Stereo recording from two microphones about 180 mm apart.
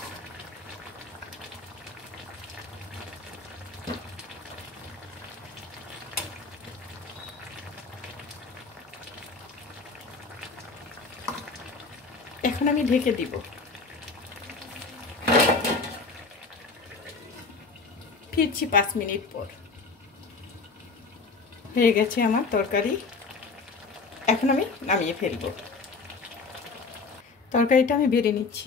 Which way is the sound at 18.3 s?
50° left (ahead or behind).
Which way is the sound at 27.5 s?
45° left (ahead or behind).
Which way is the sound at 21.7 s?
55° left (ahead or behind).